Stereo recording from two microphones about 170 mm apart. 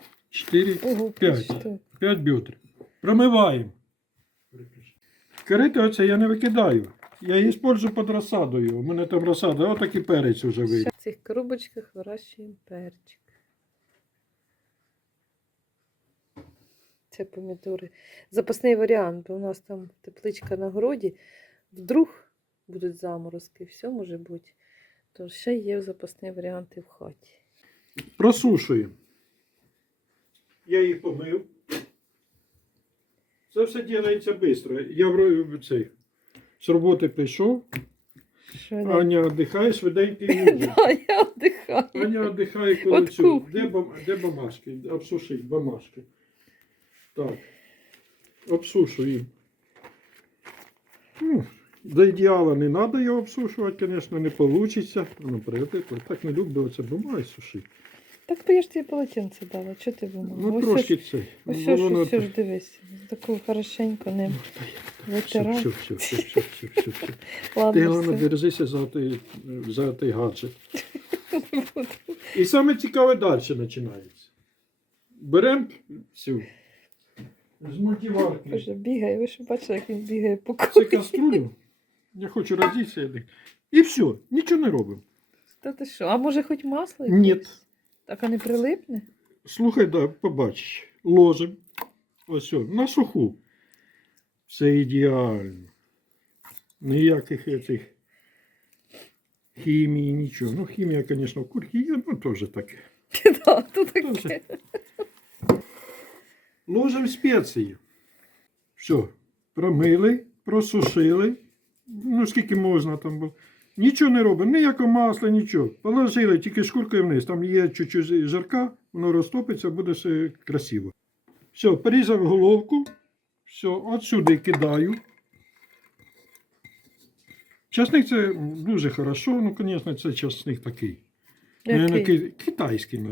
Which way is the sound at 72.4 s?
20° right (ahead or behind).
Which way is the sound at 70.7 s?
5° right (ahead or behind).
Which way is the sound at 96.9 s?
30° right (ahead or behind).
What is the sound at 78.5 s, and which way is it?
Speech, centre (ahead or behind).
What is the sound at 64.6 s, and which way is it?
Speech, 25° right (ahead or behind).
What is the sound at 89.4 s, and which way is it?
Speech, 5° right (ahead or behind).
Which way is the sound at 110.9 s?
15° right (ahead or behind).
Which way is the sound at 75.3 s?
30° right (ahead or behind).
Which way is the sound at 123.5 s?
30° right (ahead or behind).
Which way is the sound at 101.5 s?
5° right (ahead or behind).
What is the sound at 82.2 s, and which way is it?
Speech, 30° right (ahead or behind).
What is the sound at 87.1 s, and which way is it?
Speech, 25° right (ahead or behind).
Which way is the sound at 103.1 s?
10° left (ahead or behind).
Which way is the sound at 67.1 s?
Centre (ahead or behind).